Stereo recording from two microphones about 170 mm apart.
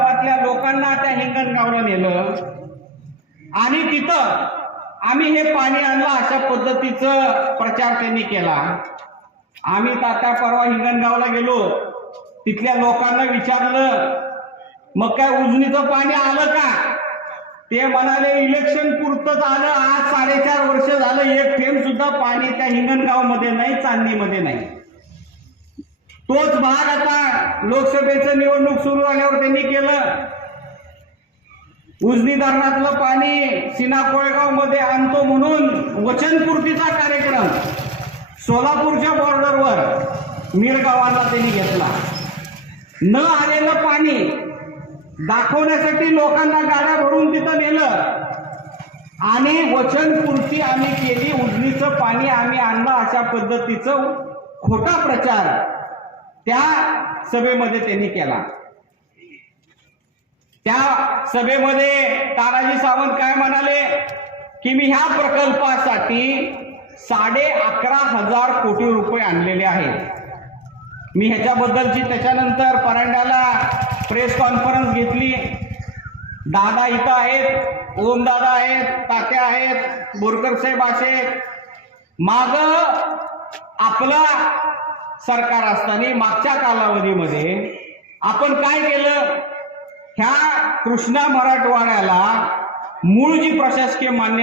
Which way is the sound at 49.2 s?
30° right (ahead or behind).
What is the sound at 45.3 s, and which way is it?
A man's voice, 30° right (ahead or behind).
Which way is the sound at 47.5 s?
30° right (ahead or behind).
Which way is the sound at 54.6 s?
35° right (ahead or behind).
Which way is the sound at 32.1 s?
35° right (ahead or behind).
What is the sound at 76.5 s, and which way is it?
A man's voice, 35° right (ahead or behind).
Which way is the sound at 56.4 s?
30° right (ahead or behind).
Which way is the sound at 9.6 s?
40° right (ahead or behind).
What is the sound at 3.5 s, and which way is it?
A man's voice, 35° right (ahead or behind).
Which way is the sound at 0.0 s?
40° right (ahead or behind).